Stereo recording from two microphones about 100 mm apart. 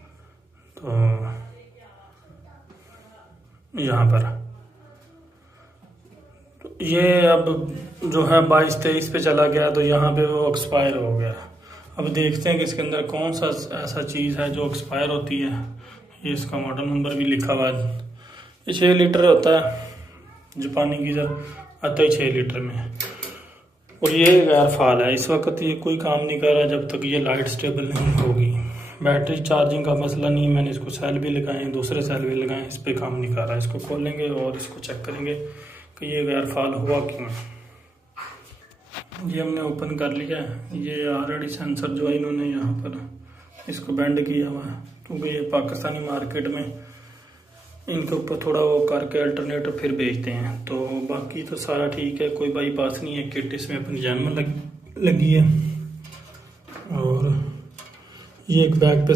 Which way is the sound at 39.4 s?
25° right (ahead or behind).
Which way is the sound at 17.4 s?
35° right (ahead or behind).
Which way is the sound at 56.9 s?
40° right (ahead or behind).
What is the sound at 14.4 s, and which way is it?
A man's voice, 5° right (ahead or behind).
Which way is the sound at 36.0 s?
20° right (ahead or behind).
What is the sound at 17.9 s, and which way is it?
Speech, 50° right (ahead or behind).